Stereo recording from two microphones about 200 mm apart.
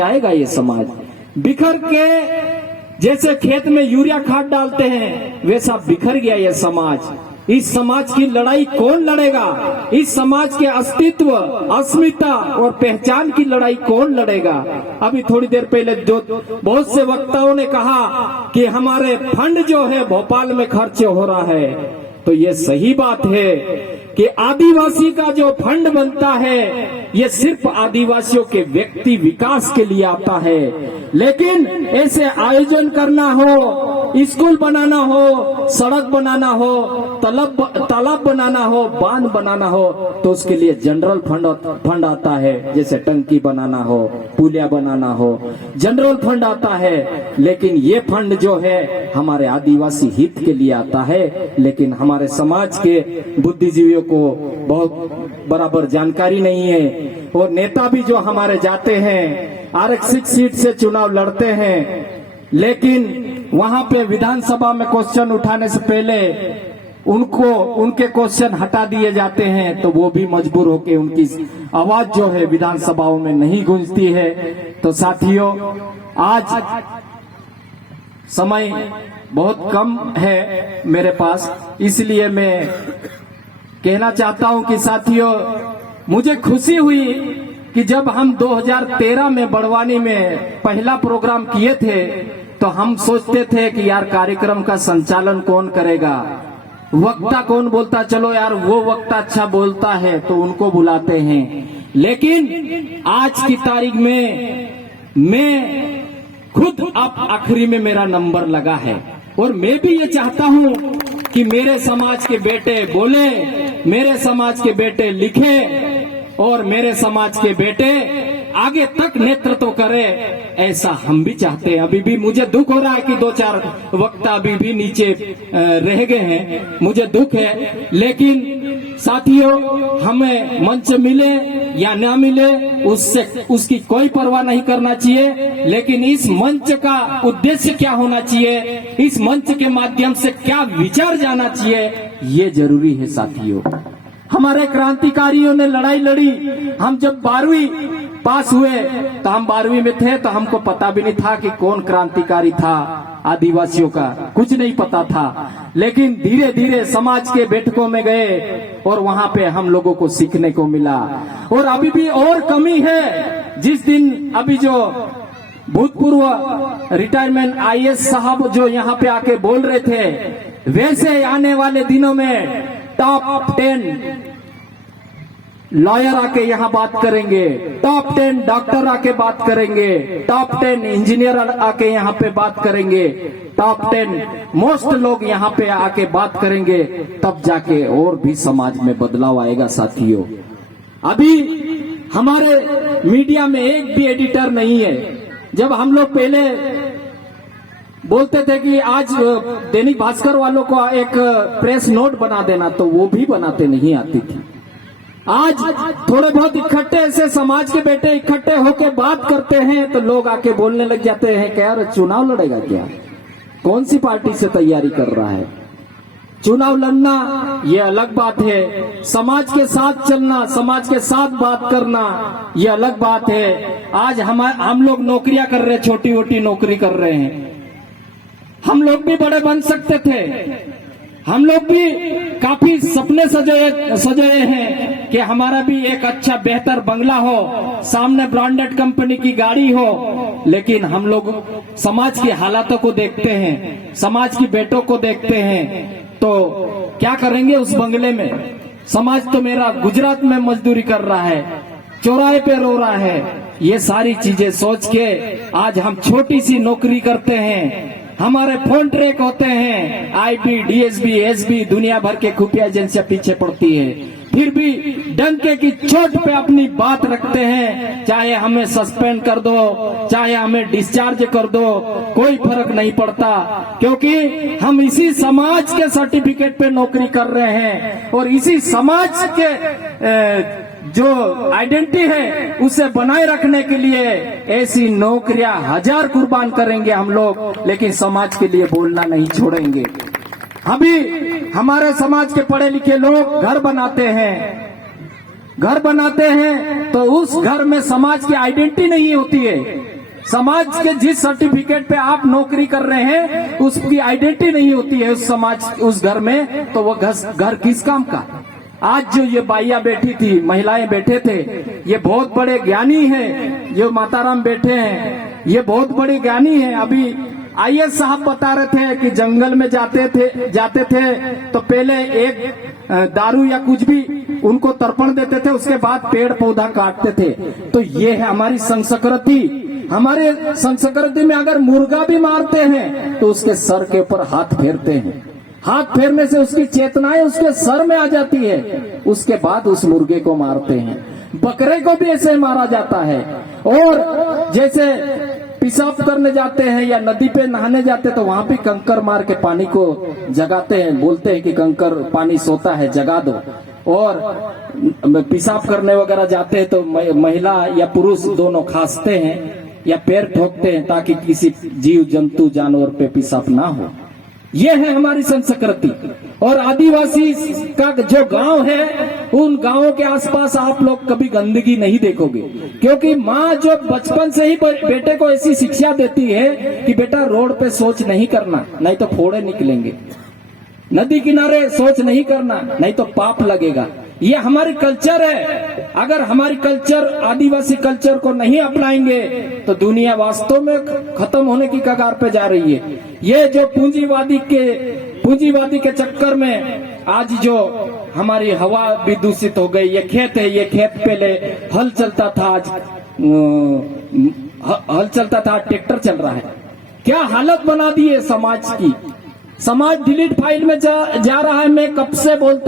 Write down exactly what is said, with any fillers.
आएगा ये समाज। बिखर के जैसे खेत में यूरिया खाद डालते हैं वैसा बिखर गया ये समाज। इस समाज की लड़ाई कौन लड़ेगा? इस समाज के अस्तित्व, अस्मिता और पहचान की लड़ाई कौन लड़ेगा? अभी थोड़ी देर पहले जो बहुत से वक्ताओं ने कहा कि हमारे फंड जो है भोपाल में खर्च हो रहा है, तो ये सही बात है कि आदिवासी का जो फंड बनता है ये सिर्फ आदिवासियों के व्यक्ति विकास के लिए आता है। लेकिन ऐसे आयोजन करना हो, स्कूल बनाना हो, सड़क बनाना हो, तालाब तालाब बनाना हो, बांध बनाना हो, तो उसके लिए जनरल फंड फंड आता है। जैसे टंकी बनाना हो, पुलिया बनाना हो, जनरल फंड आता है। लेकिन ये फंड जो है हमारे आदिवासी हित के लिए आता है। लेकिन हमारे समाज के बुद्धिजीवियों को बहुत बराबर जानकारी नहीं है। और नेता भी जो हमारे जाते हैं आरक्षित सीट से चुनाव लड़ते हैं, लेकिन वहां पे विधानसभा में क्वेश्चन उठाने से पहले उनको उनके क्वेश्चन हटा दिए जाते हैं, तो वो भी मजबूर होकर उनकी आवाज जो है विधानसभाओं में नहीं गूंजती है। तो साथियों, आज समय बहुत कम है मेरे पास, इसलिए मैं कहना चाहता हूं कि साथियों, मुझे खुशी हुई कि जब हम दो हज़ार तेरह में बड़वानी में पहला प्रोग्राम किए थे तो हम सोचते थे कि यार कार्यक्रम का संचालन कौन करेगा, वक्ता कौन बोलता, चलो यार वो वक्ता अच्छा बोलता है तो उनको बुलाते हैं। लेकिन आज की तारीख में मैं खुद अब आखिरी में मेरा नंबर लगा है और मैं भी ये चाहता हूं कि मेरे समाज के बेटे बोले, मेरे समाज के बेटे लिखे और मेरे समाज के बेटे आगे तक नेतृत्व करे, ऐसा हम भी चाहते हैं। अभी भी मुझे दुख हो रहा है कि दो चार वक्ता अभी भी नीचे रह गए हैं, मुझे दुख है। लेकिन साथियों, हमें मंच मिले या ना मिले उससे उसकी कोई परवाह नहीं करना चाहिए। लेकिन इस मंच का उद्देश्य क्या होना चाहिए, इस मंच के माध्यम से क्या विचार जाना चाहिए, ये जरूरी है साथियों। हमारे क्रांतिकारियों ने लड़ाई लड़ी। हम जब बारहवीं पास हुए तो हम बारहवीं में थे तो हमको पता भी नहीं था कि कौन क्रांतिकारी था, आदिवासियों का कुछ नहीं पता था। लेकिन धीरे धीरे समाज के बैठकों में गए और वहां पे हम लोगों को सीखने को मिला। और अभी भी और कमी है। जिस दिन अभी जो भूतपूर्व रिटायरमेंट आई ए एस साहब जो यहाँ पे आके बोल रहे थे, वैसे आने वाले दिनों में टॉप टेन लॉयर आके यहाँ बात करेंगे, टॉप टेन डॉक्टर आके बात करेंगे, टॉप टेन इंजीनियर आके यहाँ पे बात करेंगे, टॉप टेन मोस्ट लोग यहाँ पे आके बात करेंगे, तब जाके और भी समाज में बदलाव आएगा साथियों। अभी हमारे मीडिया में एक भी एडिटर नहीं है। जब हम लोग पहले बोलते थे कि आज दैनिक भास्कर वालों को एक प्रेस नोट बना देना, तो वो भी बनाते नहीं आती थी। आज थोड़े बहुत इकट्ठे ऐसे समाज के बेटे इकट्ठे होके बात करते हैं तो लोग आके बोलने लग जाते हैं कि यार चुनाव लड़ेगा क्या, कौन सी पार्टी से तैयारी कर रहा है। चुनाव लड़ना ये अलग बात है, समाज के साथ चलना, समाज के साथ बात करना ये अलग बात है। आज हम हम लोग नौकरियां कर रहे हैं, छोटी छोटी नौकरी कर रहे हैं। हम लोग भी बड़े बन सकते थे, हम लोग भी काफी सपने सजाए सजाए हैं कि हमारा भी एक अच्छा बेहतर बंगला हो, सामने ब्रांडेड कंपनी की गाड़ी हो। लेकिन हम लोग समाज की हालातों को देखते हैं, समाज की बेटों को देखते हैं, तो क्या करेंगे उस बंगले में। समाज तो मेरा गुजरात में मजदूरी कर रहा है, चौराहे पे रो रहा है। ये सारी चीजें सोच के आज हम छोटी सी नौकरी करते हैं, हमारे फोन ट्रैक होते हैं, आईबी, डीएसबी, एसबी, दुनिया भर के खुफिया एजेंसियां पीछे पड़ती है, फिर भी डंके की चोट पे अपनी बात रखते हैं। चाहे हमें सस्पेंड कर दो, चाहे हमें डिस्चार्ज कर दो, कोई फर्क नहीं पड़ता, क्योंकि हम इसी समाज के सर्टिफिकेट पे नौकरी कर रहे हैं और इसी समाज के ए, जो आइडेंटिटी है उसे बनाए रखने के लिए ऐसी नौकरियां हजार कुर्बान करेंगे हम लोग, लेकिन समाज के लिए बोलना नहीं छोड़ेंगे। अभी हमारे समाज के पढ़े लिखे लोग घर बनाते हैं, घर बनाते हैं तो उस घर में समाज की आइडेंटिटी नहीं होती है। समाज के जिस सर्टिफिकेट पे आप नौकरी कर रहे हैं उसकी आइडेंटिटी नहीं होती है उस समाज उस घर में, तो वो घर किस काम का। आज जो ये बाइयां बैठी थी, महिलाएं बैठे थे, ये बहुत बड़े ज्ञानी हैं। जो माताराम बैठे हैं ये बहुत बड़े ज्ञानी हैं। अभी आईएएस साहब बता रहे थे कि जंगल में जाते थे जाते थे तो पहले एक दारू या कुछ भी उनको तर्पण देते थे, उसके बाद पेड़ पौधा काटते थे। तो ये है हमारी संस्कृति। हमारे संस्कृति में अगर मुर्गा भी मारते हैं तो उसके सर के ऊपर हाथ फेरते हैं, हाथ फेरने से उसकी चेतनाएं उसके सर में आ जाती है, उसके बाद उस मुर्गे को मारते हैं। बकरे को भी ऐसे मारा जाता है। और जैसे पेशाब करने जाते हैं या नदी पे नहाने जाते हैं तो वहां भी कंकर मार के पानी को जगाते हैं, बोलते हैं कि कंकर पानी सोता है जगा दो। और पेशाब करने वगैरह जाते हैं तो महिला या पुरुष दोनों खांसते हैं या पैर ठोकते हैं ताकि किसी जीव जंतु जानवर पे पेशाब ना हो। ये है हमारी संस्कृति। और आदिवासी का जो गांव है उन गांवों के आसपास आप लोग कभी गंदगी नहीं देखोगे, क्योंकि माँ जो बचपन से ही बेटे को ऐसी शिक्षा देती है कि बेटा रोड पे शौच नहीं करना, नहीं तो फोड़े निकलेंगे, नदी किनारे शौच नहीं करना, नहीं तो पाप लगेगा। ये हमारी कल्चर है। अगर हमारी कल्चर आदिवासी कल्चर को नहीं अपनाएंगे तो दुनिया वास्तव में खत्म होने की कगार पे जा रही है। ये जो पूंजीवादी के पूंजीवादी के चक्कर में आज जो हमारी हवा भी दूषित हो गई। ये खेत है, ये खेत पहले हल चलता था, आज हल चलता था, ट्रैक्टर चल रहा है। क्या हालत बना दी है समाज की। समाज डिलीट फाइल में जा, जा रहा है। मैं कब से बोलते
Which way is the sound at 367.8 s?
30° right (ahead or behind).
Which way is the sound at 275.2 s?
35° right (ahead or behind).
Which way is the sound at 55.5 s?
30° right (ahead or behind).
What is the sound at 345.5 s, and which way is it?
A man's voice, 25° right (ahead or behind).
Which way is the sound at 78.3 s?
25° right (ahead or behind).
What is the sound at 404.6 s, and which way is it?
A man's voice, 30° right (ahead or behind).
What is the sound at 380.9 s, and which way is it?
A man's voice, 30° right (ahead or behind).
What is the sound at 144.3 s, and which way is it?
A man's voice, 25° right (ahead or behind).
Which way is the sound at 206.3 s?
25° right (ahead or behind).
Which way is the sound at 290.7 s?
15° right (ahead or behind).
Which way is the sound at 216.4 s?
25° right (ahead or behind).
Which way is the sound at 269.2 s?
25° right (ahead or behind).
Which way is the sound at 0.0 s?
30° right (ahead or behind).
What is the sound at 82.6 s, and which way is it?
Speech, 10° right (ahead or behind).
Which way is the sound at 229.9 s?
30° right (ahead or behind).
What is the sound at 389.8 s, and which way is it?
A man's voice, 30° right (ahead or behind).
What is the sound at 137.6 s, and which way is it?
Speech, 30° right (ahead or behind).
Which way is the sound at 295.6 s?
20° right (ahead or behind).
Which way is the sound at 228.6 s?
25° right (ahead or behind).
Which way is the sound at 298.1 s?
20° right (ahead or behind).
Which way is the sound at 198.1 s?
25° right (ahead or behind).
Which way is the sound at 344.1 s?
25° right (ahead or behind).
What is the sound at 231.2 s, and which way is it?
A man's voice, 25° right (ahead or behind).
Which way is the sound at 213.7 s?
25° right (ahead or behind).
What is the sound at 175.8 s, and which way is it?
Speech, 15° right (ahead or behind).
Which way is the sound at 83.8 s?
25° right (ahead or behind).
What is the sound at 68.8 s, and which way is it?
A man's voice, 20° right (ahead or behind).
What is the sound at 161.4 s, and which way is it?
A man's voice, 20° right (ahead or behind).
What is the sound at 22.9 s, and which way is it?
A man's voice, 30° right (ahead or behind).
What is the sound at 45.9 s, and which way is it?
A man's voice, 30° right (ahead or behind).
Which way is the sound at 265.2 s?
25° right (ahead or behind).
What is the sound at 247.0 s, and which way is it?
A man's voice, 25° right (ahead or behind).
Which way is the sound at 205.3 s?
30° right (ahead or behind).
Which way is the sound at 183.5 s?
15° right (ahead or behind).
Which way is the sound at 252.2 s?
35° right (ahead or behind).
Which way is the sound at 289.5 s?
40° right (ahead or behind).